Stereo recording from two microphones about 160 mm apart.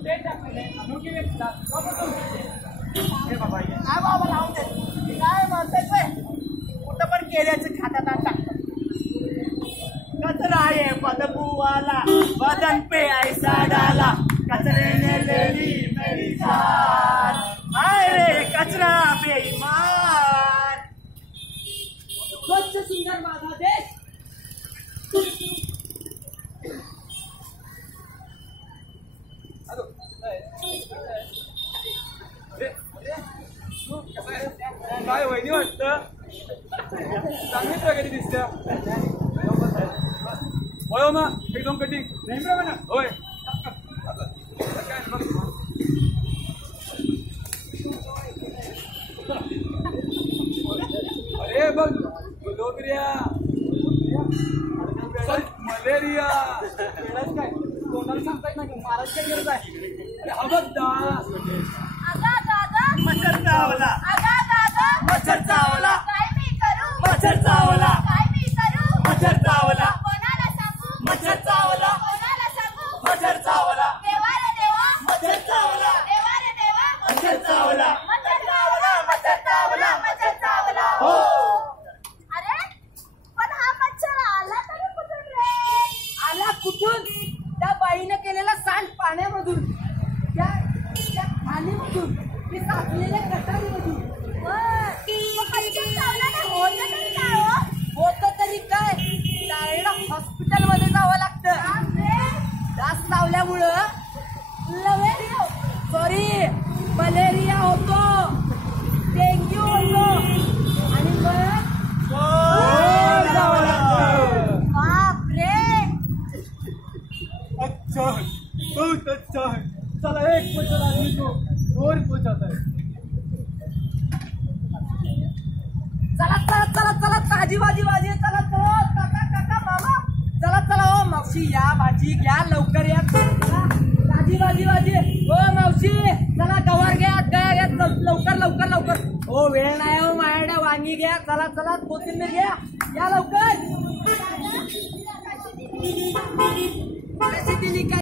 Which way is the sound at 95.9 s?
Centre (ahead or behind).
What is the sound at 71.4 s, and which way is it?
Music, 20° right (ahead or behind).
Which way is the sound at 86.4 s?
10° left (ahead or behind).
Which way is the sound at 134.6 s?
10° left (ahead or behind).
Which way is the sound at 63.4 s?
10° right (ahead or behind).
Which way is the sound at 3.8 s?
15° right (ahead or behind).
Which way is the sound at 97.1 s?
Centre (ahead or behind).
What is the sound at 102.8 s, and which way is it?
A woman's voice, centre (ahead or behind).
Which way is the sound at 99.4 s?
15° left (ahead or behind).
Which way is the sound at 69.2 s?
Centre (ahead or behind).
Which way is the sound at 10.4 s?
10° right (ahead or behind).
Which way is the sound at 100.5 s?
10° left (ahead or behind).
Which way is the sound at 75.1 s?
40° left (ahead or behind).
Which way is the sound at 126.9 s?
10° left (ahead or behind).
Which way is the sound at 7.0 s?
Centre (ahead or behind).